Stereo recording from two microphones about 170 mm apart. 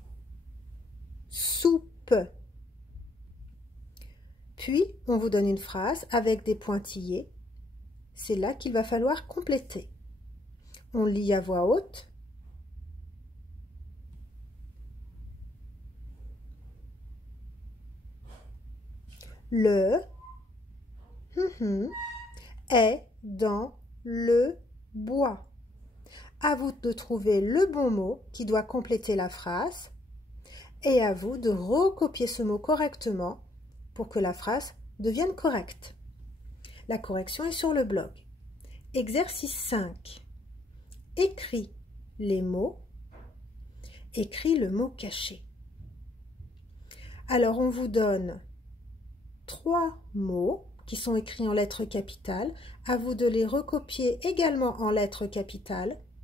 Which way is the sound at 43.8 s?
30° left (ahead or behind).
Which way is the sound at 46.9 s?
35° left (ahead or behind).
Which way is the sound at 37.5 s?
30° left (ahead or behind).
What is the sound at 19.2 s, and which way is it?
Speech, 25° left (ahead or behind).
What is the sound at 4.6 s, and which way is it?
A woman's voice, 30° left (ahead or behind).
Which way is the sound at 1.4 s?
25° left (ahead or behind).